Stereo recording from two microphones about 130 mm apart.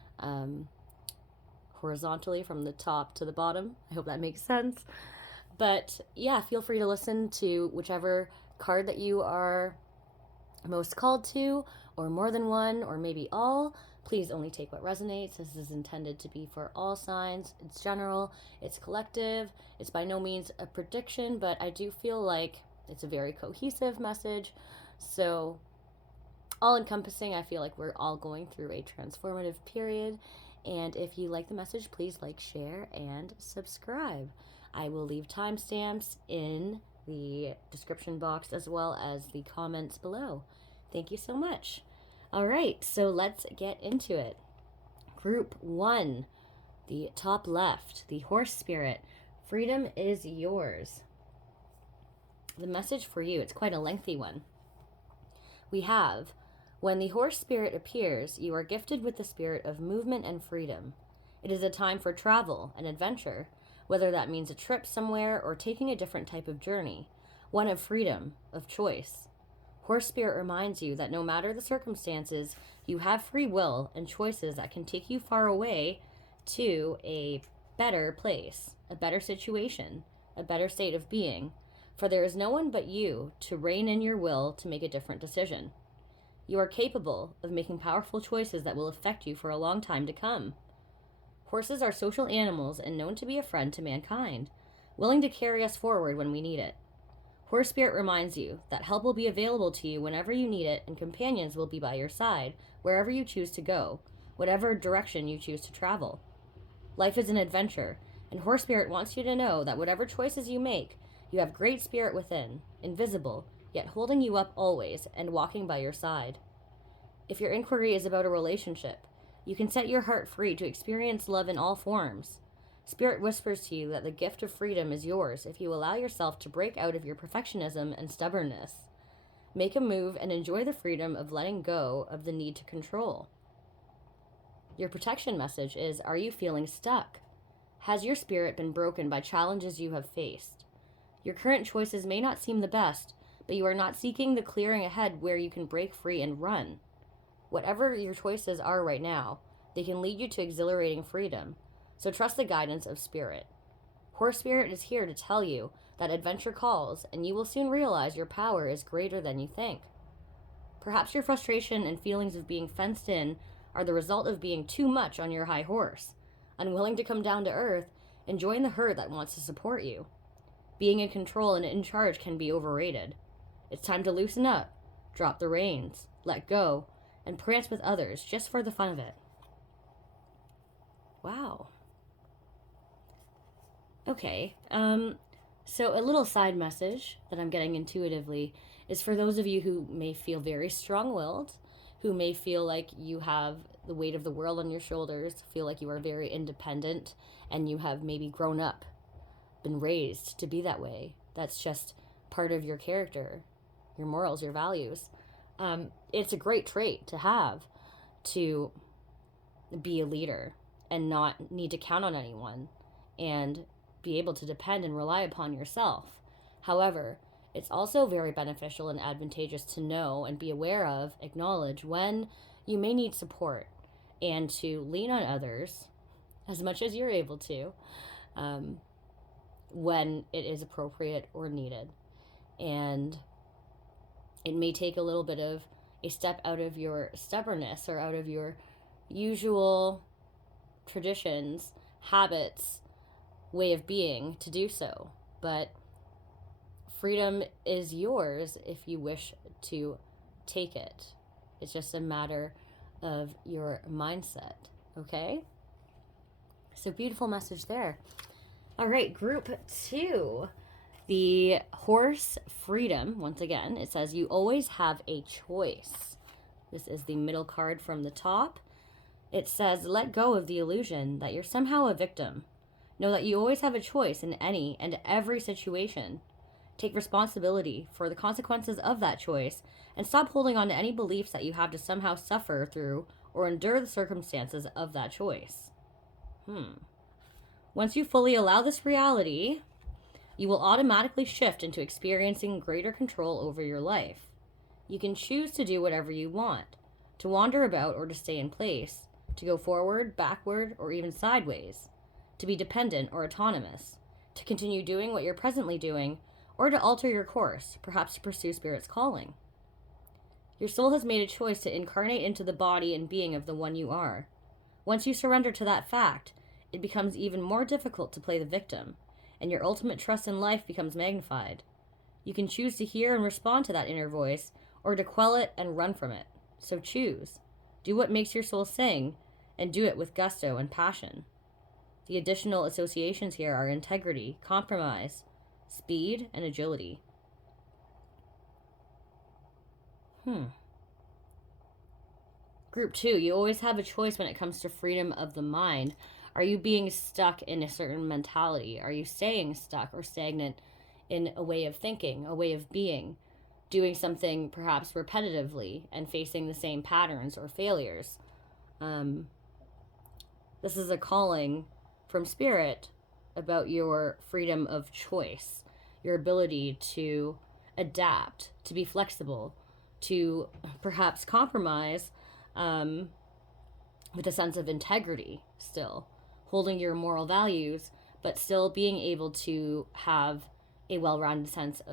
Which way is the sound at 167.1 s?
40° right (ahead or behind).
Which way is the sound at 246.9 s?
40° right (ahead or behind).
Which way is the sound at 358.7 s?
45° right (ahead or behind).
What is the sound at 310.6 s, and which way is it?
Speech, 45° right (ahead or behind).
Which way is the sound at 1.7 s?
40° right (ahead or behind).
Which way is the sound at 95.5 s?
40° right (ahead or behind).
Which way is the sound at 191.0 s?
45° right (ahead or behind).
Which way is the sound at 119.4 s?
40° right (ahead or behind).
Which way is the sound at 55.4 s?
40° right (ahead or behind).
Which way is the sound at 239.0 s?
45° right (ahead or behind).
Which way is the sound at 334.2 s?
45° right (ahead or behind).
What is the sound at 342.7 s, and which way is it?
Speech, 45° right (ahead or behind).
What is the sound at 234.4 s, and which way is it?
Speech, 45° right (ahead or behind).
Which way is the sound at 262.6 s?
50° right (ahead or behind).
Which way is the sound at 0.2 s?
35° right (ahead or behind).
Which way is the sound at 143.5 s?
45° right (ahead or behind).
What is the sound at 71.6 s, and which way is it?
Speech, 40° right (ahead or behind).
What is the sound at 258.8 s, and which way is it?
Speech, 55° right (ahead or behind).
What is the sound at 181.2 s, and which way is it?
A woman's voice, 45° right (ahead or behind).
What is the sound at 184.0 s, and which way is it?
A woman's voice, 50° right (ahead or behind).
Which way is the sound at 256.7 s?
45° right (ahead or behind).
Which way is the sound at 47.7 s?
50° right (ahead or behind).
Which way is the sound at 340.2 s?
50° right (ahead or behind).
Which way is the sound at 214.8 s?
45° right (ahead or behind).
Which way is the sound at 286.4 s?
45° right (ahead or behind).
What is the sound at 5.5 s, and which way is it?
Speech, 45° right (ahead or behind).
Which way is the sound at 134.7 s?
45° right (ahead or behind).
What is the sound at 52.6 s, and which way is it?
Speech, 40° right (ahead or behind).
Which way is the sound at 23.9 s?
30° right (ahead or behind).